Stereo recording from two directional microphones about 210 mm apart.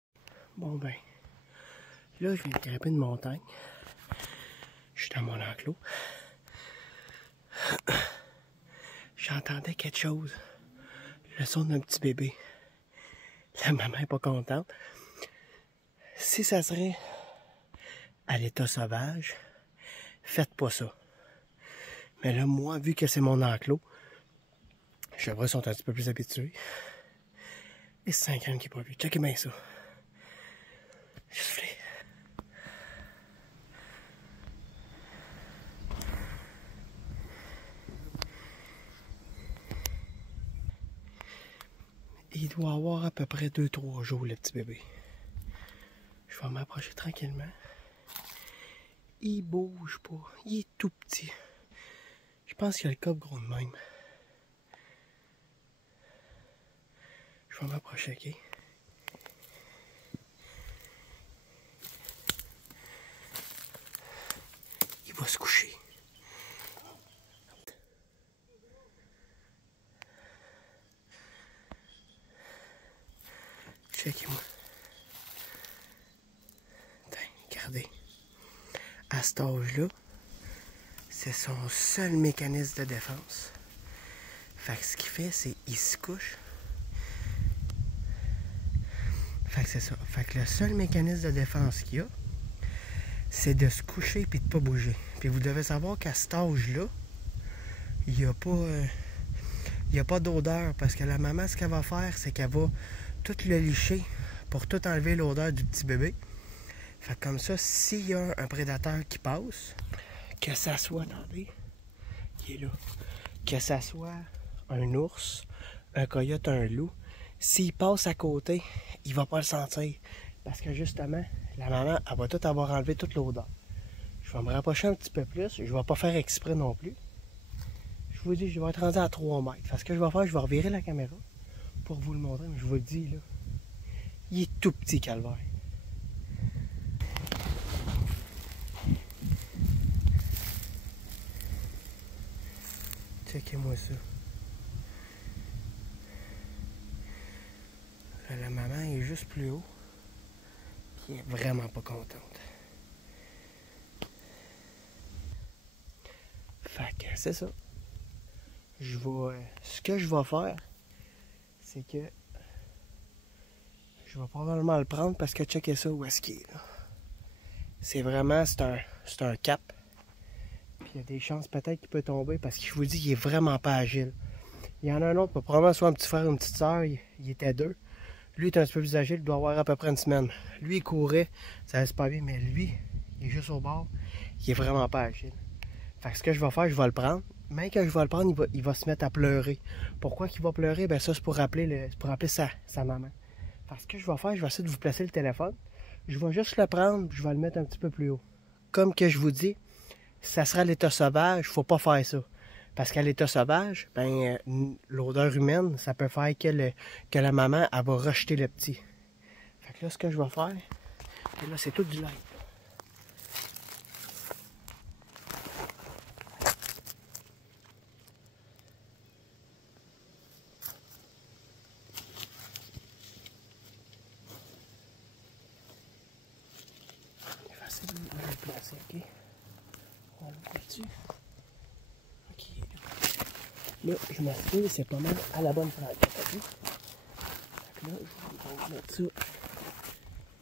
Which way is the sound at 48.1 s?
5° right (ahead or behind).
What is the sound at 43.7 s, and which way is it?
Speech, 5° left (ahead or behind).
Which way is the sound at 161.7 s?
Centre (ahead or behind).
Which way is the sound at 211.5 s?
5° left (ahead or behind).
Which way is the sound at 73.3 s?
10° left (ahead or behind).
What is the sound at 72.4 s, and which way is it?
Sniff, 5° left (ahead or behind).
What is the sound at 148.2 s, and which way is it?
Speech, 10° left (ahead or behind).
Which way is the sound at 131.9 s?
Centre (ahead or behind).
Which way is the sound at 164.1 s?
5° right (ahead or behind).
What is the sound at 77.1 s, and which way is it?
Whispering, 10° left (ahead or behind).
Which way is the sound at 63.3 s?
Centre (ahead or behind).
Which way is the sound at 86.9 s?
5° left (ahead or behind).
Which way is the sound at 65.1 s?
15° left (ahead or behind).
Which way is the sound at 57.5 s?
5° left (ahead or behind).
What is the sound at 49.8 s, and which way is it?
Speech, 5° left (ahead or behind).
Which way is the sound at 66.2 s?
15° left (ahead or behind).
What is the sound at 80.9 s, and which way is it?
Speech, 5° left (ahead or behind).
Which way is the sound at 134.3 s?
Centre (ahead or behind).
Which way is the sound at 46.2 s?
5° left (ahead or behind).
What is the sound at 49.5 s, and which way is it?
Speech, 5° right (ahead or behind).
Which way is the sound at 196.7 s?
Centre (ahead or behind).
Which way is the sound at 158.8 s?
Centre (ahead or behind).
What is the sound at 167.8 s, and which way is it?
Speech, 5° right (ahead or behind).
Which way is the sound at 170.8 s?
10° left (ahead or behind).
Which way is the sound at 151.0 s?
5° right (ahead or behind).